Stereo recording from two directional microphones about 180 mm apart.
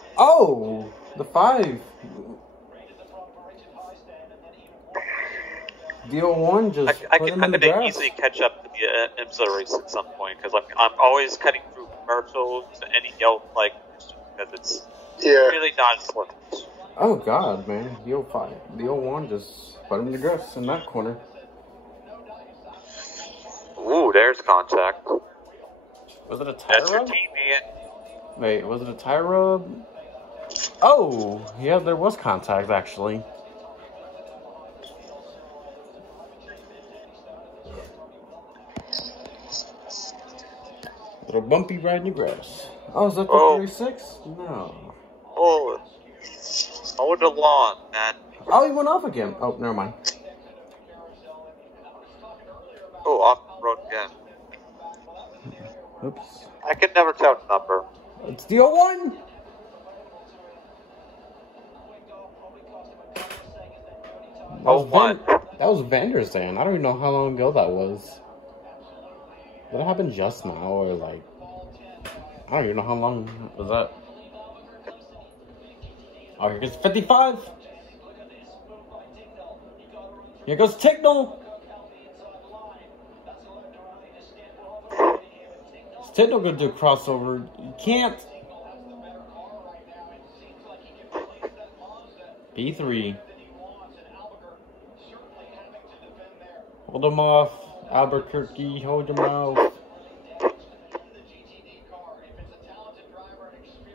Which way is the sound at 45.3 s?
20° right (ahead or behind).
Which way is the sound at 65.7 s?
30° left (ahead or behind).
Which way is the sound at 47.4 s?
20° right (ahead or behind).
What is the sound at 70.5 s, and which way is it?
Speech, 30° left (ahead or behind).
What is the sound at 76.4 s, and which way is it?
Speech, 45° left (ahead or behind).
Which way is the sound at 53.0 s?
20° right (ahead or behind).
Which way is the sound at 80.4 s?
40° left (ahead or behind).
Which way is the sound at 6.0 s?
Centre (ahead or behind).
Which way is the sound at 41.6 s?
35° left (ahead or behind).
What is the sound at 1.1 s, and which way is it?
Speech, 5° left (ahead or behind).